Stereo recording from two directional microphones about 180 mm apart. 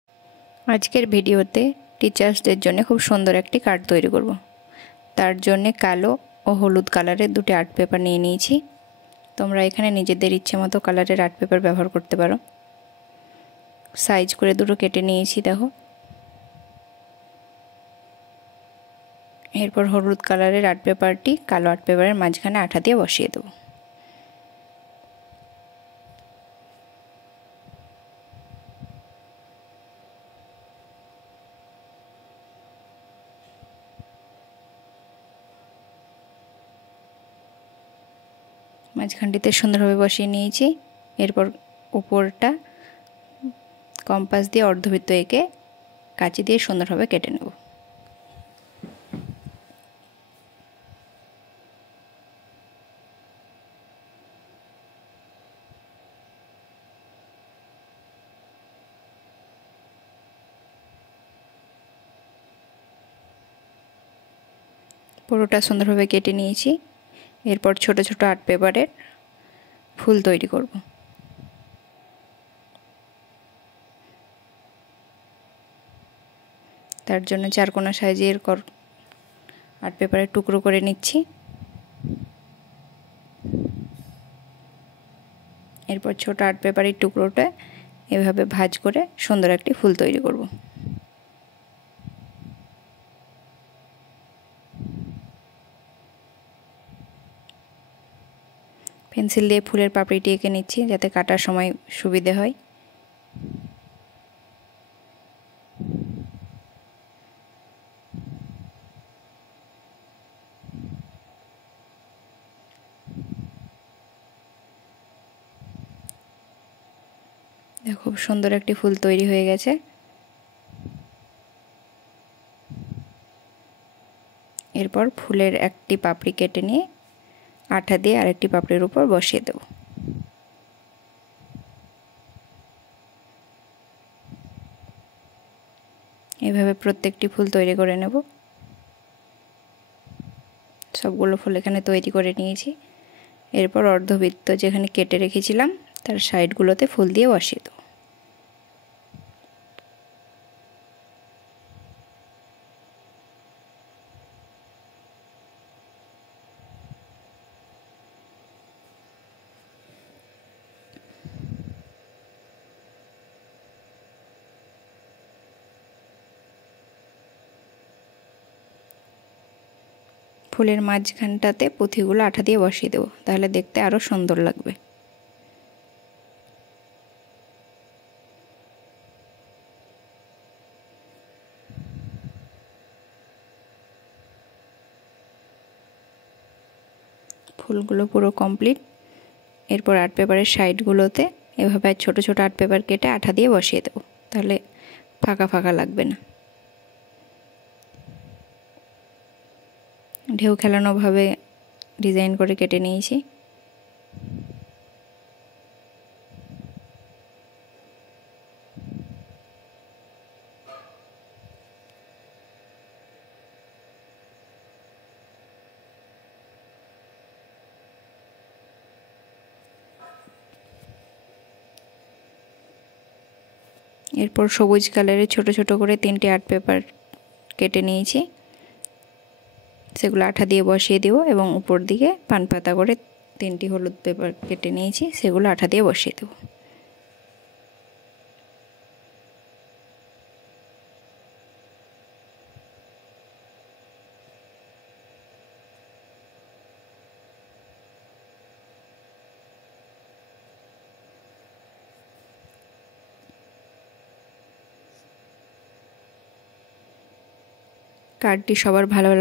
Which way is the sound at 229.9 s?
60° left (ahead or behind).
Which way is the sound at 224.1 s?
60° left (ahead or behind).